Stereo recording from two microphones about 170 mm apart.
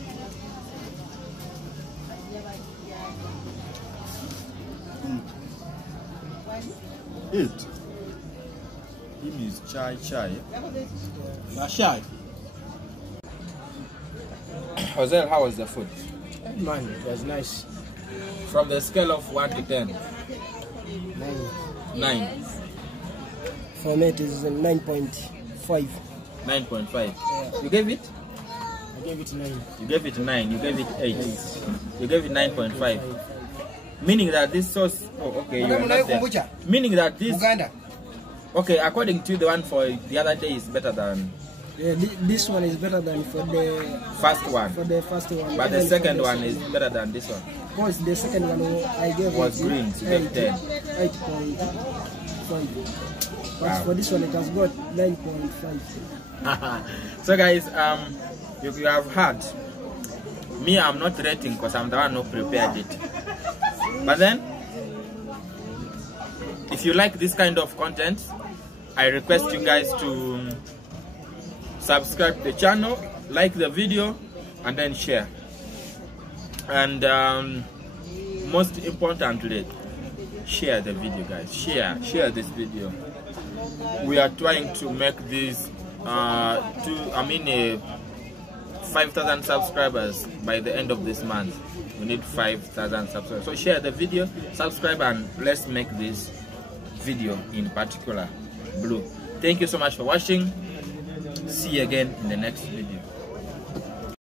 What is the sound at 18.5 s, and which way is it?
Speech, 25° right (ahead or behind).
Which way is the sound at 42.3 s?
90° right.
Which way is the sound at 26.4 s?
20° left (ahead or behind).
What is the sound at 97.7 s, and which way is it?
A man's voice, 10° right (ahead or behind).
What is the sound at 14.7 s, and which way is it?
Speech, centre (ahead or behind).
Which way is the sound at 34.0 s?
10° right (ahead or behind).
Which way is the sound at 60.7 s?
15° right (ahead or behind).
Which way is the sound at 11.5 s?
35° right (ahead or behind).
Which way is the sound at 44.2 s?
15° right (ahead or behind).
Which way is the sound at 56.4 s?
10° right (ahead or behind).